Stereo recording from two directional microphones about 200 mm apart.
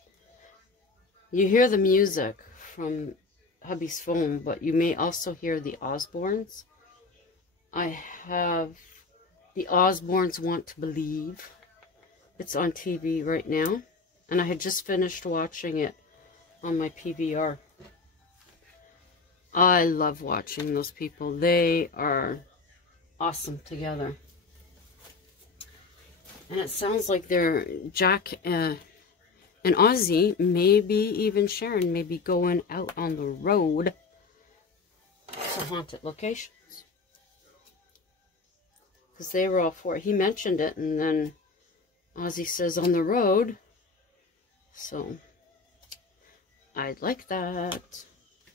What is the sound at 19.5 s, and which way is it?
Speech, 45° left (ahead or behind).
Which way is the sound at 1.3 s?
40° left (ahead or behind).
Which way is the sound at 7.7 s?
40° left (ahead or behind).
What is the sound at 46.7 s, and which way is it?
Speech, 45° left (ahead or behind).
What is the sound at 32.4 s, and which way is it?
Speech, 45° left (ahead or behind).